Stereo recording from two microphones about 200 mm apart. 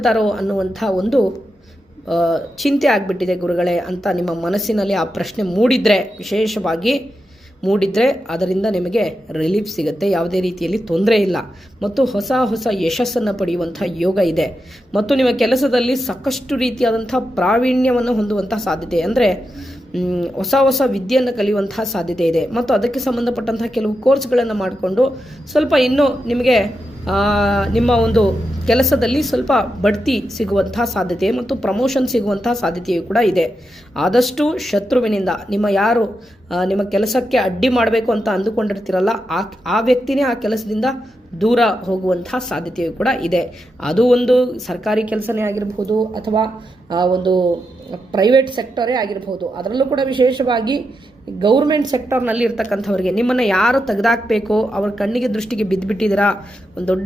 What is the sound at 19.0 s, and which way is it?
A woman's voice, centre (ahead or behind).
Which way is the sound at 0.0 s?
Centre (ahead or behind).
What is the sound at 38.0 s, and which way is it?
A woman's voice, centre (ahead or behind).